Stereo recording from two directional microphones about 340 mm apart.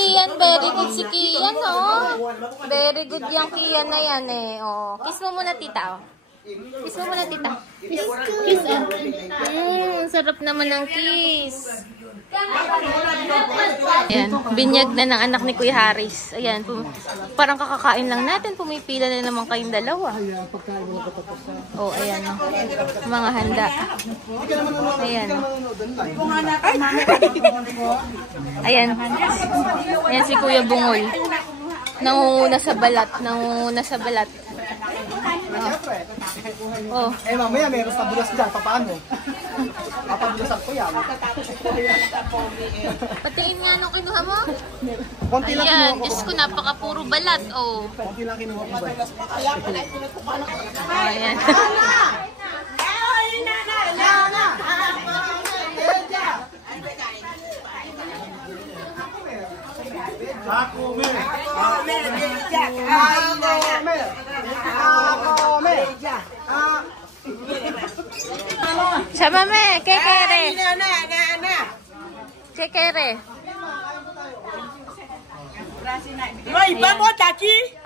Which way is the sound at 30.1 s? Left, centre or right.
Centre.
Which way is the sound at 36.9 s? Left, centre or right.
Centre.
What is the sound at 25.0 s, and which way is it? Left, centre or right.
Speech, centre.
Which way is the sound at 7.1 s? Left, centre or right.
Centre.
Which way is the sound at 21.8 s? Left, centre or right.
Centre.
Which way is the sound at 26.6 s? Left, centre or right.
Centre.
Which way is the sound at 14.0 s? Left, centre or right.
Centre.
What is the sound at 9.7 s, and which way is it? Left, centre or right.
A woman's voice, centre.